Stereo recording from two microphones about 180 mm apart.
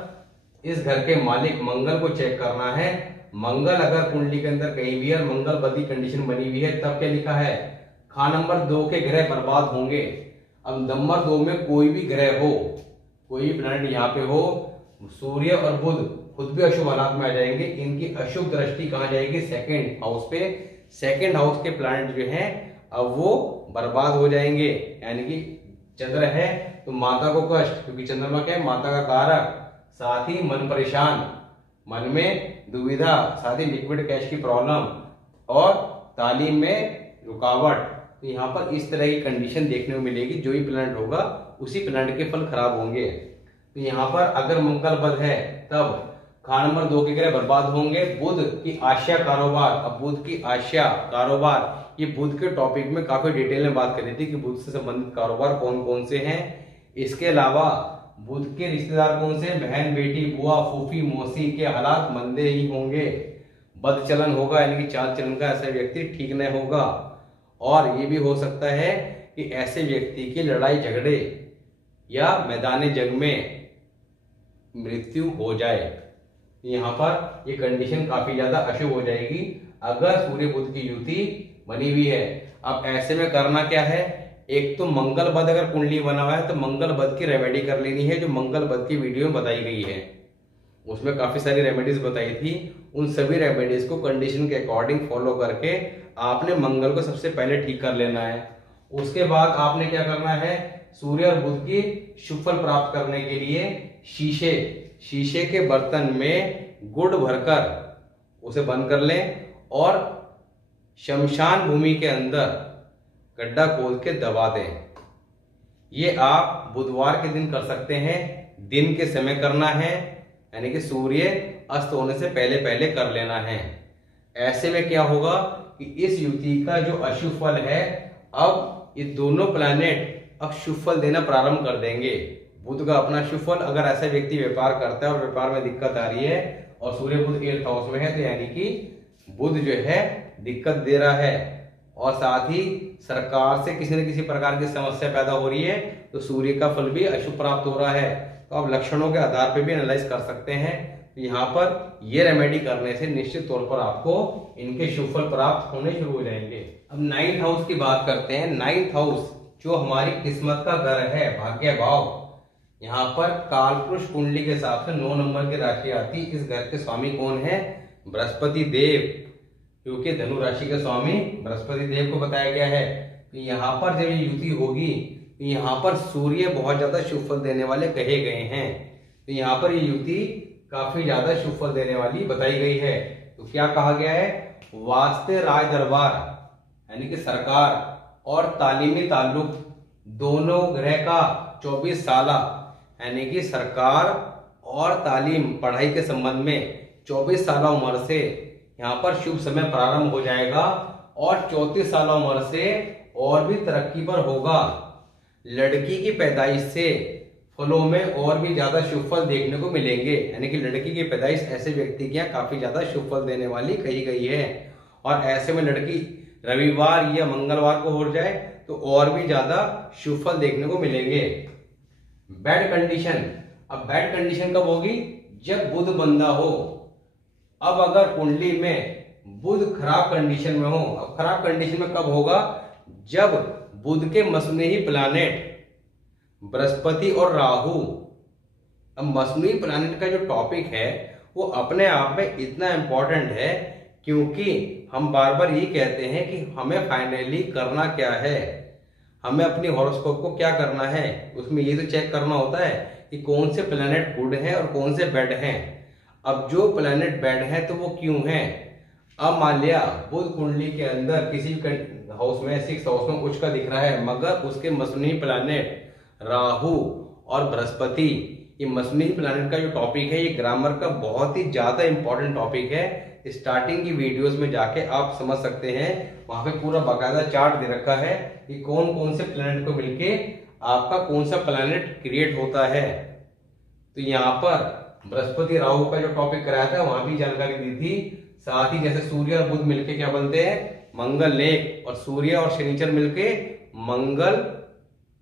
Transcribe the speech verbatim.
इस घर के मालिक मंगल को चेक करना है। मंगल अगर कुंडली के अंदर कहीं भी है, मंगल बदी कंडीशन बनी हुई है, तब क्या लिखा है, खा नंबर दो के ग्रह बर्बाद होंगे। अब नंबर दो में कोई भी ग्रह हो, कोई भी प्लैनेट यहाँ पे हो, सूर्य और बुध खुद भी अशुभ हालात में आ जाएंगे। इनकी अशुभ दृष्टि कहाँ जाएगी, सेकेंड हाउस पे। सेकेंड हाउस के प्लैनेट जो है अब वो बर्बाद हो जाएंगे। यानी कि चंद्र है तो माता को कष्ट, क्योंकि चंद्रमा क्या है, माता का कारक। साथ ही मन परेशान, मन में दुविधा, साथ ही लिक्विड कैश की प्रॉब्लम और तालीम में रुकावट। तो यहाँ पर इस तरह की कंडीशन देखने को मिलेगी। जो भी प्लैनेट होगा उसी प्लैनेट के फल खराब होंगे। तो यहाँ पर अगर मंगल बद है तब खा नंबर दो के ग्रह बर्बाद होंगे। बुध की आशा कारोबार, अब बुध की आशा कारोबार, ये बुध के टॉपिक में काफी डिटेल में बात करी थी कि बुध से संबंधित कारोबार कौन कौन से हैं। इसके अलावा बुध के रिश्तेदार कौन से, बहन, बेटी, बुआ, फूफी, मौसी के हालात मंदे ही होंगे। बद चलन होगा, यानी कि चाल चलन का ऐसा व्यक्ति ठीक नहीं होगा। और ये भी हो सकता है कि ऐसे व्यक्ति की लड़ाई झगड़े या मैदान जंग में मृत्यु हो जाए। यहाँ पर ये कंडीशन काफी ज्यादा अशुभ हो जाएगी अगर सूर्य बुध की युति बनी हुई है। अब ऐसे में करना क्या है, एक तो मंगल बद अगर कुंडली बना हुआ है तो मंगल बद की रेमेडी कर लेनी है, जो मंगल बद की वीडियो में बताई गई है। उसमें काफी सारी रेमेडीज बताई थी। उन सभी रेमेडीज को कंडीशन के अकॉर्डिंग फॉलो करके आपने मंगल को सबसे पहले ठीक कर लेना है। उसके बाद आपने क्या करना है, सूर्य और बुध की शुभ फल प्राप्त करने के लिए शीशे शीशे के बर्तन में गुड़ भरकर उसे बंद कर लें और शमशान भूमि के अंदर गड्ढा खोद के दबा दें। ये आप बुधवार के दिन कर सकते हैं। दिन के समय करना है, यानी कि सूर्य अस्त होने से पहले पहले कर लेना है। ऐसे में क्या होगा कि इस युति का जो अशुभ फल है, अब ये दोनों प्लैनेट अब शुभ फल देना प्रारंभ कर देंगे। बुध का अपना शुभ फल, अगर ऐसा व्यक्ति व्यापार करता है और व्यापार में दिक्कत आ रही है और सूर्य बुध एट्थ हाउस में है, तो यानी कि बुध जो है दिक्कत दे रहा है। और साथ ही सरकार से किसी न किसी प्रकार की समस्या पैदा हो रही है, तो सूर्य का फल भी अशुभ प्राप्त हो रहा है। तो आप लक्षणों के आधार पर भी एनालाइज कर सकते हैं। तो यहाँ पर ये रेमेडी करने से निश्चित तौर पर आपको इनके शुभ फल प्राप्त होने शुरू हो जाएंगे। अब नाइन्थ हाउस की बात करते हैं। नाइन्थ हाउस जो हमारी किस्मत का घर है, भाग्य भाव, यहाँ पर कालपुरुष कुंडली के हिसाब से नौ नंबर की राशि आती। इस घर के स्वामी कौन है, बृहस्पति देव, क्योंकि धनु राशि के स्वामी बृहस्पति देव को बताया गया है। तो यहाँ पर जब ये युति होगी तो यहाँ पर सूर्य बहुत ज्यादा शुभ फल देने वाले कहे गए हैं। तो यहाँ पर ये युति काफी ज्यादा शुभ फल देने वाली बताई गई है। तो क्या कहा गया है, वास्ते राज दरबार यानी कि सरकार और तालीमी ताल्लुक दोनों ग्रह का चौबीस साल यानी कि सरकार और तालीम पढ़ाई के संबंध में चौबीस साल उम्र से यहाँ पर शुभ समय प्रारंभ हो जाएगा और चौंतीस साल उम्र से और भी तरक्की पर होगा। लड़की की पैदाइश से फलों में और भी ज्यादा शुभ फल देखने को मिलेंगे, यानी कि लड़की की पैदाइश ऐसे व्यक्ति की काफी ज्यादा शुभ फल देने वाली कही गई है। और ऐसे में लड़की रविवार या मंगलवार को हो जाए तो और भी ज्यादा शुभ फल देखने को मिलेंगे। बैड कंडीशन, अब बैड कंडीशन कब होगी, जब बुध बंदा हो। अब अगर कुंडली में बुध खराब कंडीशन में हो, अब खराब कंडीशन में कब होगा, जब बुध के मसनूई प्लैनेट बृहस्पति और राहु, अब मसनूई प्लैनेट का जो टॉपिक है वो अपने आप में इतना इंपॉर्टेंट है क्योंकि हम बार बार यही कहते हैं कि हमें फाइनली करना क्या है, हमें अपनी हॉरोस्कोप को क्या करना है। उसमें ये तो चेक करना होता है कि कौन से प्लैनेट गुड है और कौन से बैड हैं। अब जो प्लैनेट बैड है तो वो क्यों है। अब मान लिया बुध कुंडली के अंदर किसी हाउस में सिक्स हाउस में उच्च का दिख रहा है, मगर उसके मसनूई प्लैनेट राहु और बृहस्पति, ये मसनूई प्लैनेट का जो टॉपिक है ये ग्रामर का बहुत ही ज्यादा इंपॉर्टेंट टॉपिक है। स्टार्टिंग की वीडियोस में जाके आप समझ सकते हैं, वहां पे पूरा बाकायदा चार्ट दे रखा है कि कौन कौन से प्लैनेट को मिलके आपका कौन सा प्लैनेट क्रिएट होता है। तो यहाँ पर बृहस्पति राहु का जो टॉपिक कराया था वहां भी जानकारी दी थी। साथ ही जैसे सूर्य और बुध मिलके क्या बनते हैं, मंगल लेख, और सूर्य और शनिचर मिलके मंगल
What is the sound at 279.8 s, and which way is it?
Speech, 10° left (ahead or behind).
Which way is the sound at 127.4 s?
10° left (ahead or behind).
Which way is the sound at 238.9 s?
Centre (ahead or behind).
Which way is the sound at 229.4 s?
Centre (ahead or behind).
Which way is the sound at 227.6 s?
35° left (ahead or behind).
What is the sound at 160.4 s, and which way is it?
A man's voice, 5° left (ahead or behind).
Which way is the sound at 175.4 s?
10° left (ahead or behind).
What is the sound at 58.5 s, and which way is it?
Speech, centre (ahead or behind).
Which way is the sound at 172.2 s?
10° left (ahead or behind).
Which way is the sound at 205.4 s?
Centre (ahead or behind).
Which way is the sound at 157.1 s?
10° left (ahead or behind).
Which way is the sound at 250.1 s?
Centre (ahead or behind).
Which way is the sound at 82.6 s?
10° left (ahead or behind).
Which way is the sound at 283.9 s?
Centre (ahead or behind).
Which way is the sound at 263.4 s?
10° left (ahead or behind).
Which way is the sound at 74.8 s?
Centre (ahead or behind).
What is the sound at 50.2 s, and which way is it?
Speech, 5° left (ahead or behind).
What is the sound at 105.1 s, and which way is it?
A man's voice, centre (ahead or behind).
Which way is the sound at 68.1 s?
Centre (ahead or behind).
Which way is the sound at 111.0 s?
Centre (ahead or behind).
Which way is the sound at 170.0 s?
Centre (ahead or behind).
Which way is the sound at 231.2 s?
10° left (ahead or behind).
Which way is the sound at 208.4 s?
15° left (ahead or behind).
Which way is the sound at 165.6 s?
10° left (ahead or behind).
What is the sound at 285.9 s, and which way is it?
Speech, 15° left (ahead or behind).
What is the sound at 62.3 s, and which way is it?
Speech, centre (ahead or behind).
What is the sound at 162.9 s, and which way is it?
Speech, 15° left (ahead or behind).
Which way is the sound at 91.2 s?
Centre (ahead or behind).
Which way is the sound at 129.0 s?
5° left (ahead or behind).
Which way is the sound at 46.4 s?
20° left (ahead or behind).